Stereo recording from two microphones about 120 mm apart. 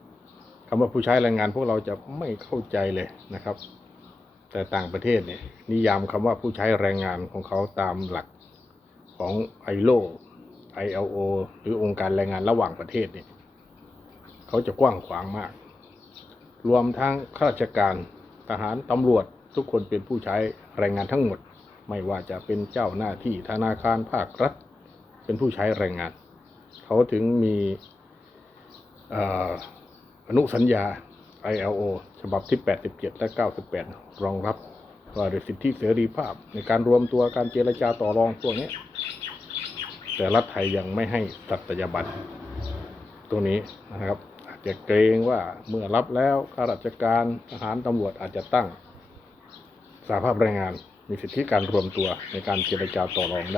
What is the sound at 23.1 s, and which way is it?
Speech, 15° right (ahead or behind).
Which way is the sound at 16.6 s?
5° right (ahead or behind).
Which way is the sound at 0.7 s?
10° right (ahead or behind).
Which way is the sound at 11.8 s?
20° right (ahead or behind).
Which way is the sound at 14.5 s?
5° right (ahead or behind).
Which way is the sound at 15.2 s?
5° right (ahead or behind).